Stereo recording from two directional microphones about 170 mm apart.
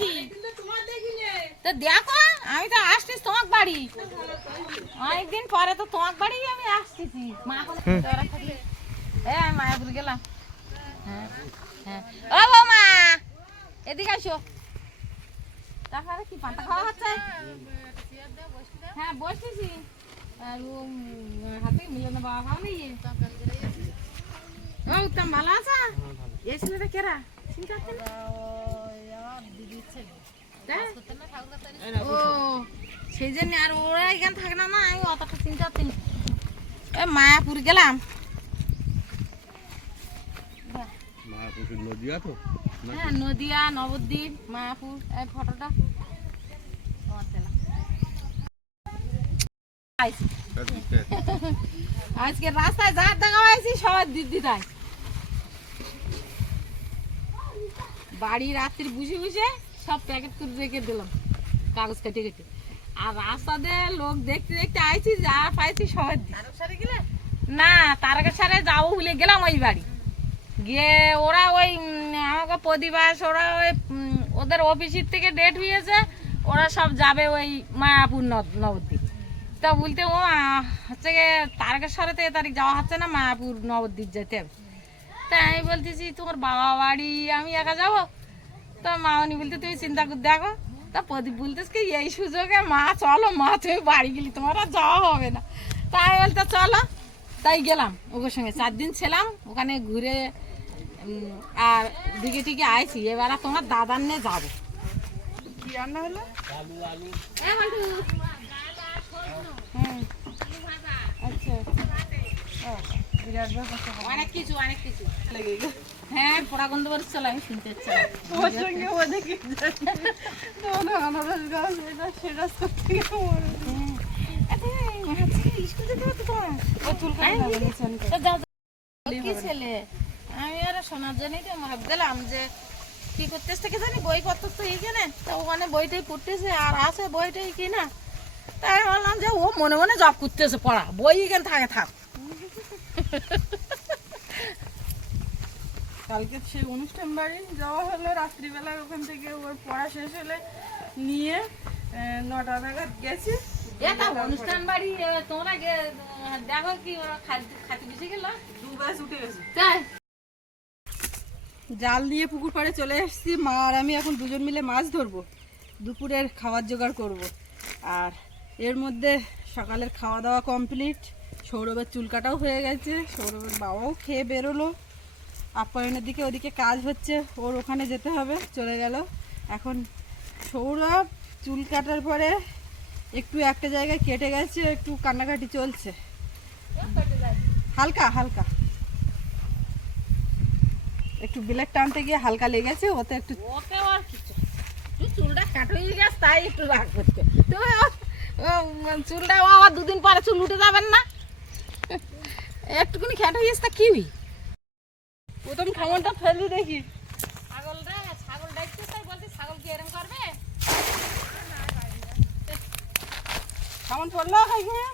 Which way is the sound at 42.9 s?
Centre (ahead or behind).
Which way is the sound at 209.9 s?
10° right (ahead or behind).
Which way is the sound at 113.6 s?
5° left (ahead or behind).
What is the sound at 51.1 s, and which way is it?
A woman's voice, centre (ahead or behind).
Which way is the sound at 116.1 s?
40° left (ahead or behind).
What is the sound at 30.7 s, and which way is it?
Speech, 90° left.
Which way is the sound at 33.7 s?
90° left.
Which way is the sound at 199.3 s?
30° left (ahead or behind).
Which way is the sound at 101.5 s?
5° left (ahead or behind).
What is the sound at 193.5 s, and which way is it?
Speech, 40° right (ahead or behind).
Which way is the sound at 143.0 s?
5° left (ahead or behind).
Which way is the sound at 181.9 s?
35° left (ahead or behind).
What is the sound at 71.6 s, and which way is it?
Speech, 5° right (ahead or behind).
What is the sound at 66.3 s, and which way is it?
Speech, 50° right (ahead or behind).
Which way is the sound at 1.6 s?
Centre (ahead or behind).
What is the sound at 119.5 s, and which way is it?
Speech, centre (ahead or behind).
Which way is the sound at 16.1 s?
5° left (ahead or behind).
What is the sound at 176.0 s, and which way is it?
Speech, 30° left (ahead or behind).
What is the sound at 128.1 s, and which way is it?
Speech, 40° left (ahead or behind).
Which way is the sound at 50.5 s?
25° left (ahead or behind).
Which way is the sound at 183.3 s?
35° left (ahead or behind).